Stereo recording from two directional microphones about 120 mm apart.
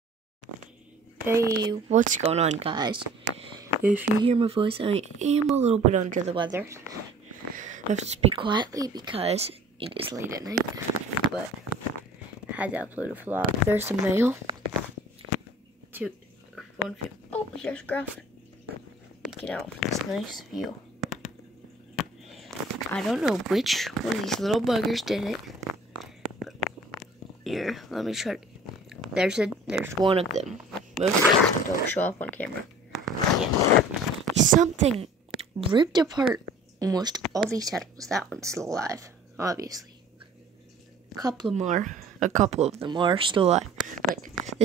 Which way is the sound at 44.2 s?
70° right (ahead or behind).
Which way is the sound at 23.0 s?
Centre (ahead or behind).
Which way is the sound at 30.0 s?
Centre (ahead or behind).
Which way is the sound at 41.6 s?
90° right.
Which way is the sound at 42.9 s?
45° right (ahead or behind).